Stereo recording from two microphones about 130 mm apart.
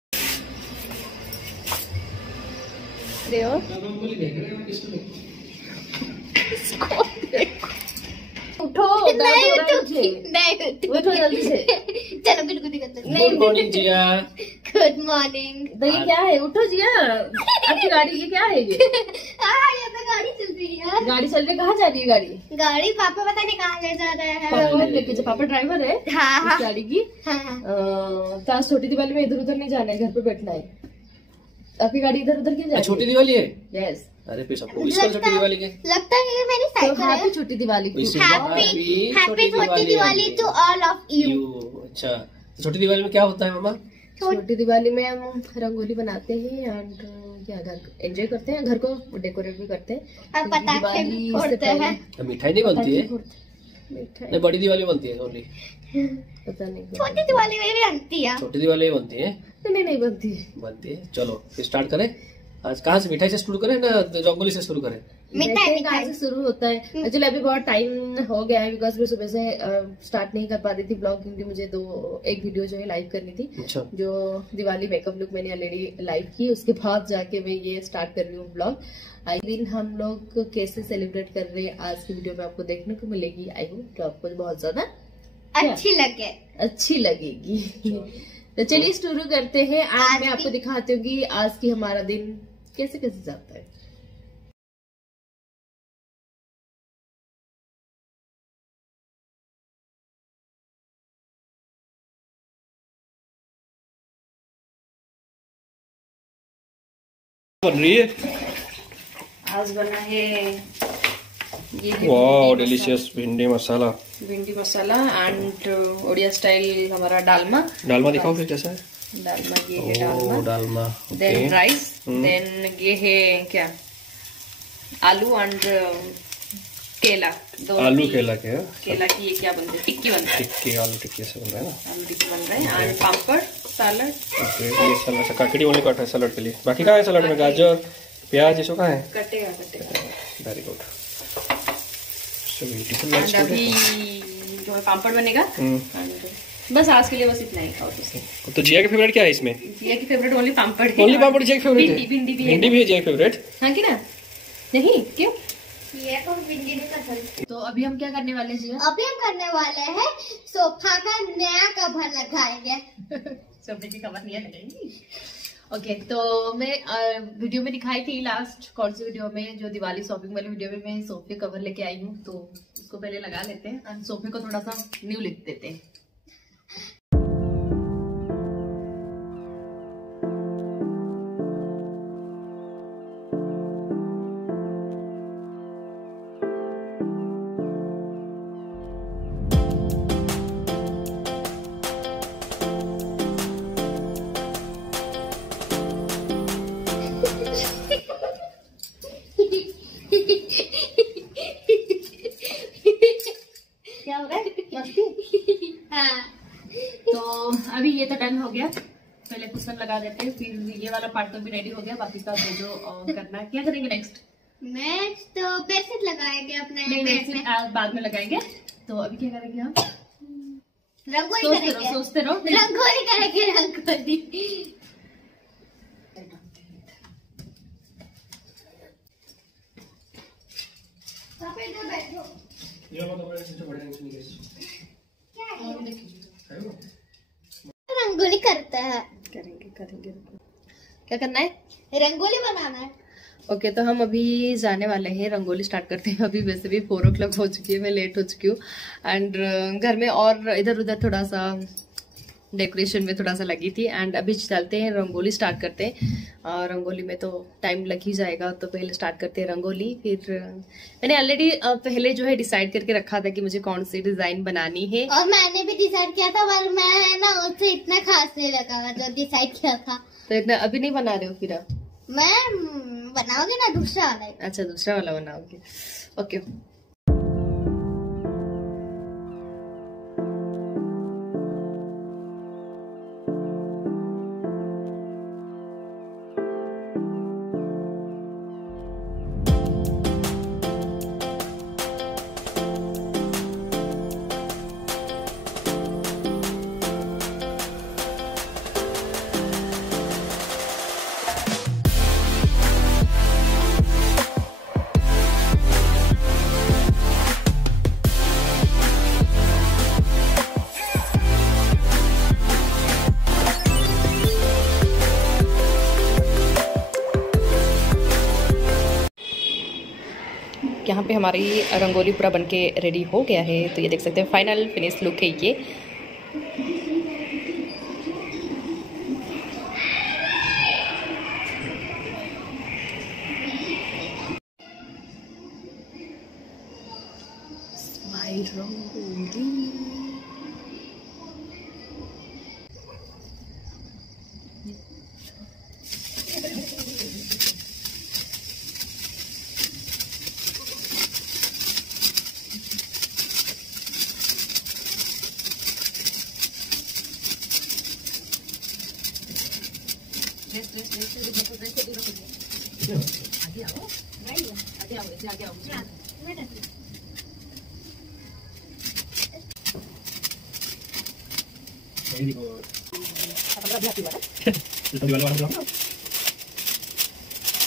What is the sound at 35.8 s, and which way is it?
A woman's voice, 5° left (ahead or behind).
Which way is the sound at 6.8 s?
Centre (ahead or behind).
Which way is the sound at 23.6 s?
5° left (ahead or behind).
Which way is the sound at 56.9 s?
10° left (ahead or behind).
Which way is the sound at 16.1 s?
15° left (ahead or behind).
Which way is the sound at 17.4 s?
5° left (ahead or behind).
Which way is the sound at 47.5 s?
25° left (ahead or behind).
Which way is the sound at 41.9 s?
35° right (ahead or behind).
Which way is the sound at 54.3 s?
30° right (ahead or behind).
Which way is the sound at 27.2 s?
10° left (ahead or behind).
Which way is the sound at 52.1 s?
30° right (ahead or behind).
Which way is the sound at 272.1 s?
35° left (ahead or behind).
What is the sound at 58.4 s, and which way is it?
Speech, 30° right (ahead or behind).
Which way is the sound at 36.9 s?
25° left (ahead or behind).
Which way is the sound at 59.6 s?
25° left (ahead or behind).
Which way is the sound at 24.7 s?
20° left (ahead or behind).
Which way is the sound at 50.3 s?
5° left (ahead or behind).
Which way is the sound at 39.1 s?
10° left (ahead or behind).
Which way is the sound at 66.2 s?
25° left (ahead or behind).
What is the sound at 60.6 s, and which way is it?
Speech, 30° right (ahead or behind).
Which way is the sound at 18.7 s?
5° right (ahead or behind).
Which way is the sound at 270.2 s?
Centre (ahead or behind).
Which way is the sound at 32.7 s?
35° right (ahead or behind).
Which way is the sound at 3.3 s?
Centre (ahead or behind).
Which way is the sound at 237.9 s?
25° left (ahead or behind).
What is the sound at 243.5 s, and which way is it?
A woman's voice, 10° right (ahead or behind).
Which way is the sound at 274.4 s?
Centre (ahead or behind).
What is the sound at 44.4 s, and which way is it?
Speech, 25° left (ahead or behind).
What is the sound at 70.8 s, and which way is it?
A woman's voice, 25° left (ahead or behind).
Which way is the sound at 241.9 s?
55° left (ahead or behind).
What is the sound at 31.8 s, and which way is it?
Speech, 25° left (ahead or behind).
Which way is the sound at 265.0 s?
30° left (ahead or behind).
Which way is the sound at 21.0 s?
20° left (ahead or behind).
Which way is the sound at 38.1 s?
10° left (ahead or behind).